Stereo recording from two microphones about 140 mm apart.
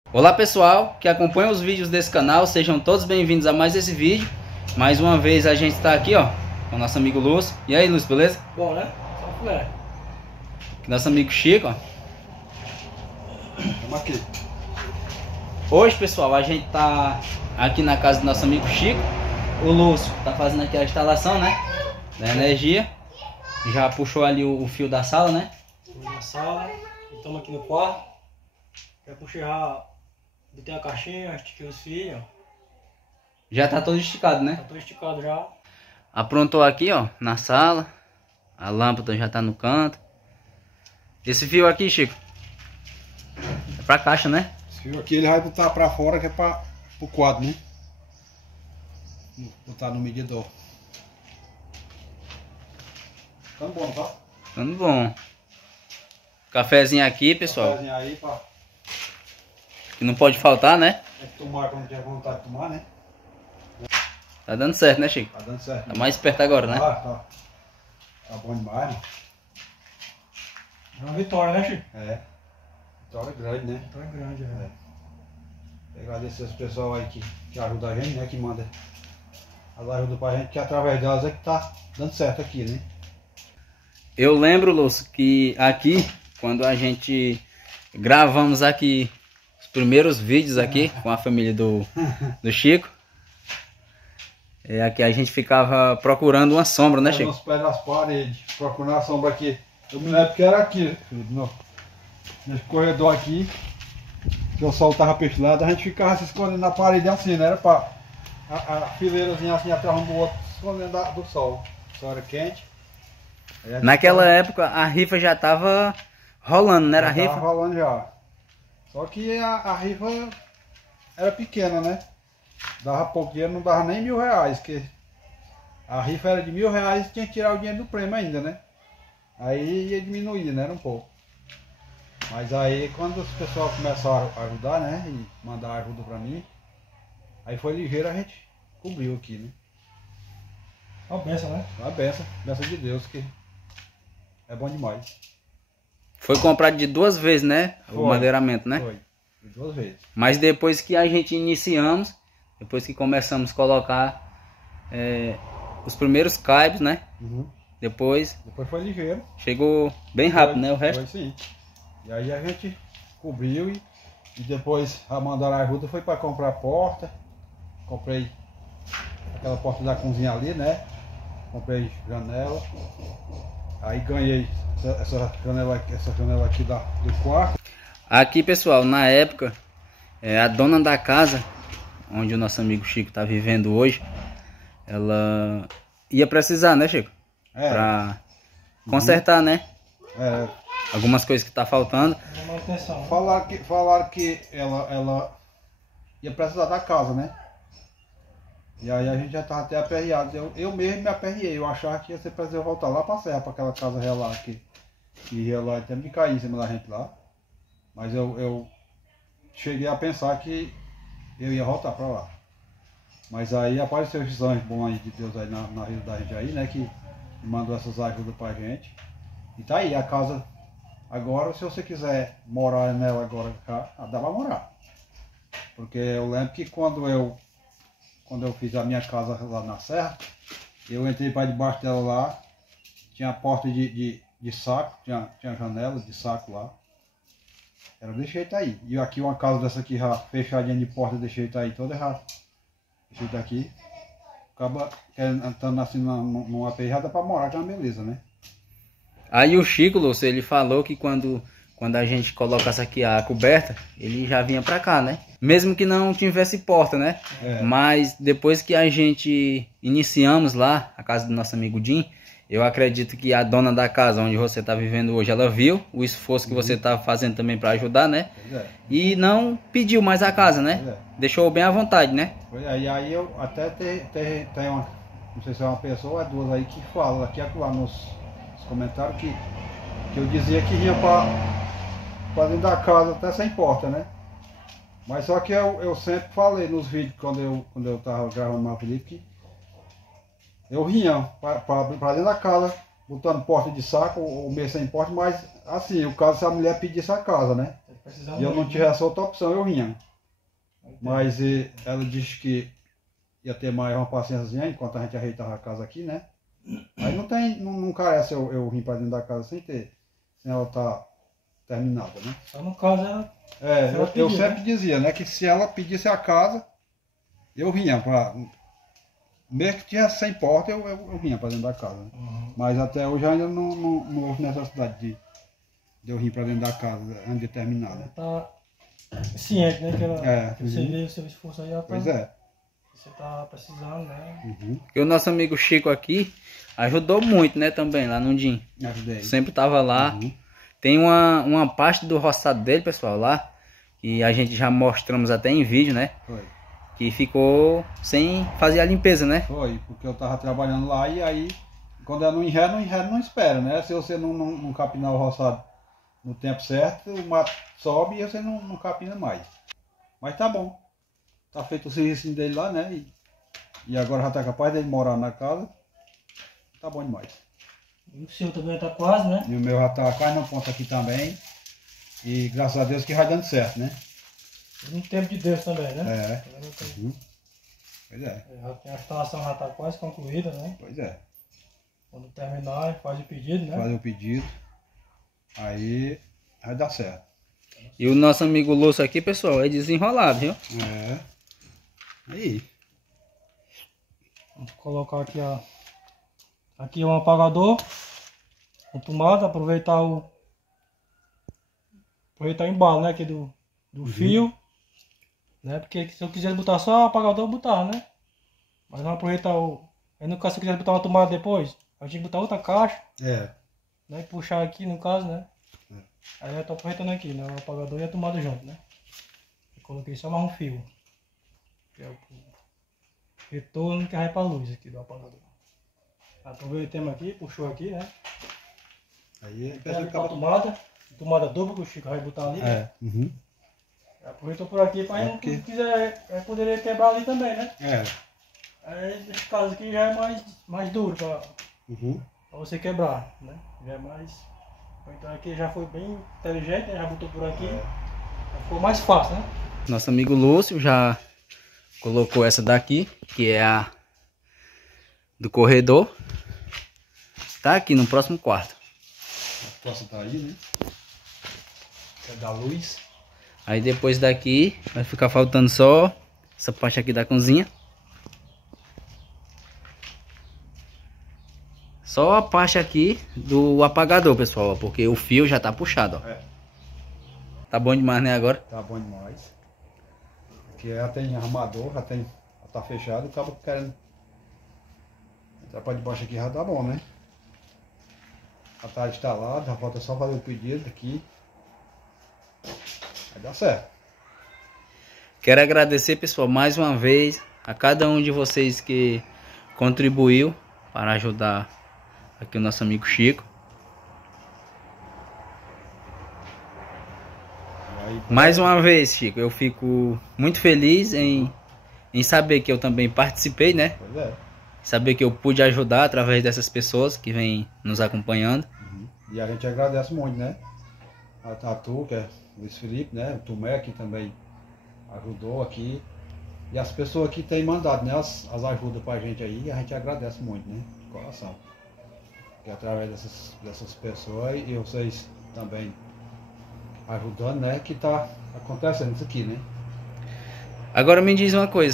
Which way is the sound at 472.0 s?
25° left (ahead or behind).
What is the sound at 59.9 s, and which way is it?
Speech, 10° left (ahead or behind).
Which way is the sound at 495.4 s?
10° left (ahead or behind).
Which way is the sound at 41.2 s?
10° left (ahead or behind).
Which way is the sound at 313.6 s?
30° left (ahead or behind).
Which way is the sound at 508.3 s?
15° left (ahead or behind).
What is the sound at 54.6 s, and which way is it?
Speech, 15° left (ahead or behind).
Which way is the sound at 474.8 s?
Centre (ahead or behind).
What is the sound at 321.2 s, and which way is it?
Speech, 45° left (ahead or behind).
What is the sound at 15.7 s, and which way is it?
Speech, 10° right (ahead or behind).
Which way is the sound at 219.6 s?
15° left (ahead or behind).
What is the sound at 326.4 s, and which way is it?
Speech, 90° left.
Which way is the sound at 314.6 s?
50° left (ahead or behind).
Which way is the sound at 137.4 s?
10° left (ahead or behind).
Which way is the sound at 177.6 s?
15° left (ahead or behind).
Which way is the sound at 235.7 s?
10° left (ahead or behind).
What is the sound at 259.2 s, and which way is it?
Speech, 10° left (ahead or behind).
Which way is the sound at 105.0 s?
45° right (ahead or behind).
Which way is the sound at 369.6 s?
90° left.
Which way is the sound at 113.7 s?
15° left (ahead or behind).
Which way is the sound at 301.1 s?
15° left (ahead or behind).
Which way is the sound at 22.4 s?
5° right (ahead or behind).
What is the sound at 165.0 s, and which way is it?
Speech, 20° left (ahead or behind).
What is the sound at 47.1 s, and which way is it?
Speech, 90° left.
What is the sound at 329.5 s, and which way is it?
Speech, 40° left (ahead or behind).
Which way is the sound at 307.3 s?
20° left (ahead or behind).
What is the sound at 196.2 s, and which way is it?
Speech, 15° left (ahead or behind).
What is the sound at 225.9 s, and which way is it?
Speech, 15° left (ahead or behind).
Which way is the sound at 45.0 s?
90° left.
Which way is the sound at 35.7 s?
5° left (ahead or behind).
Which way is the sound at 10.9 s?
Centre (ahead or behind).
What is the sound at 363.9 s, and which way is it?
Speech, 20° left (ahead or behind).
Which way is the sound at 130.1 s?
15° left (ahead or behind).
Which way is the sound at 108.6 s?
15° left (ahead or behind).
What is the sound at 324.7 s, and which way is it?
Speech, 90° left.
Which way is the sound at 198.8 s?
15° left (ahead or behind).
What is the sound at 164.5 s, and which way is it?
Speech, 25° left (ahead or behind).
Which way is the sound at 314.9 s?
85° left.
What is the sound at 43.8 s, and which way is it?
Speech, 15° left (ahead or behind).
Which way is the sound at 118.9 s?
10° left (ahead or behind).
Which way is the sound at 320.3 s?
90° left.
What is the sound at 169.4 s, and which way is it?
Speech, 20° left (ahead or behind).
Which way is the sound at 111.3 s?
15° left (ahead or behind).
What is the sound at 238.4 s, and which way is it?
Speech, 5° left (ahead or behind).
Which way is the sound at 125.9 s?
15° left (ahead or behind).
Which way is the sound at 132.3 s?
25° left (ahead or behind).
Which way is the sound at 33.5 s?
5° right (ahead or behind).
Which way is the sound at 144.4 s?
20° left (ahead or behind).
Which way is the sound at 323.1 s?
35° left (ahead or behind).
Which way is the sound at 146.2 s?
10° left (ahead or behind).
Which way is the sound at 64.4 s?
10° left (ahead or behind).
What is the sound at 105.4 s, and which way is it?
Speech, 55° right (ahead or behind).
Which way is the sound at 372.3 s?
80° left.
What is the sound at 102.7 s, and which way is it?
Speech, 50° left (ahead or behind).